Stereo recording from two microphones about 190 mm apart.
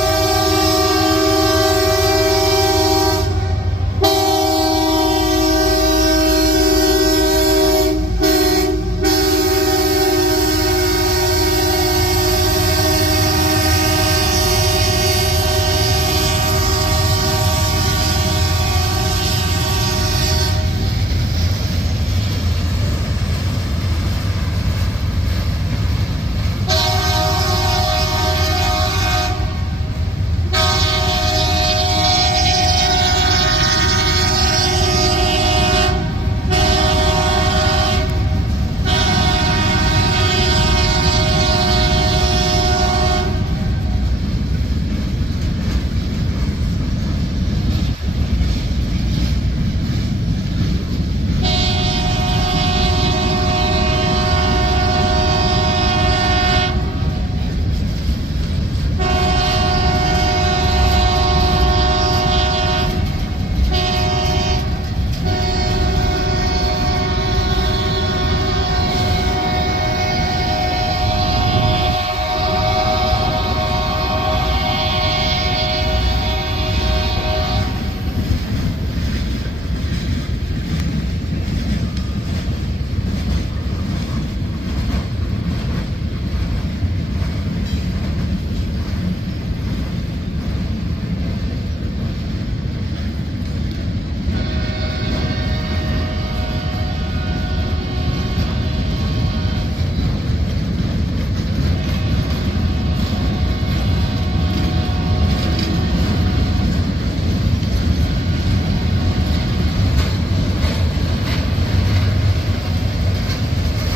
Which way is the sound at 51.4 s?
35° right (ahead or behind).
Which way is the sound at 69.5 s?
50° right (ahead or behind).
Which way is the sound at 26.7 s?
20° right (ahead or behind).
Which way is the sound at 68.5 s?
65° right (ahead or behind).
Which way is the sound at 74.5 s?
35° right (ahead or behind).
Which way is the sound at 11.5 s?
50° right (ahead or behind).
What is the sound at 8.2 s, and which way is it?
Vehicle, 55° right (ahead or behind).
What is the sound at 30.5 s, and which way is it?
Train, 15° right (ahead or behind).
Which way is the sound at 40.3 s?
35° right (ahead or behind).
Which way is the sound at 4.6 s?
35° right (ahead or behind).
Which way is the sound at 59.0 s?
35° right (ahead or behind).